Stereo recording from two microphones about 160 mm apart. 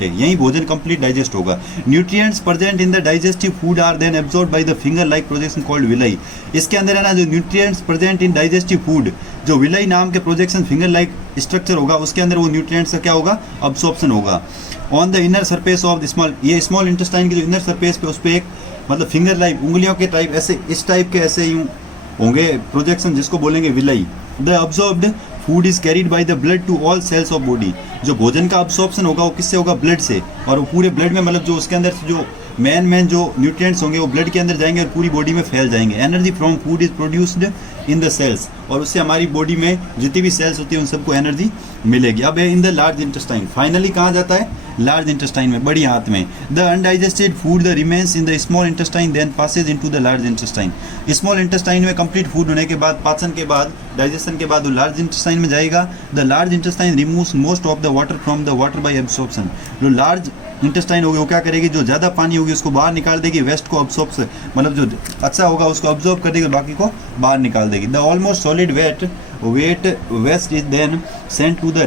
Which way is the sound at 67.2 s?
50° right (ahead or behind).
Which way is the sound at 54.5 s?
60° right (ahead or behind).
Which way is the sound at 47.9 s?
55° right (ahead or behind).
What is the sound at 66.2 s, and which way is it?
A man's voice, 65° right (ahead or behind).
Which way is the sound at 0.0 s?
45° right (ahead or behind).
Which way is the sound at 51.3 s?
65° right (ahead or behind).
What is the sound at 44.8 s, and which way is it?
A man's voice, 55° right (ahead or behind).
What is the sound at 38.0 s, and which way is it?
Speech, 45° right (ahead or behind).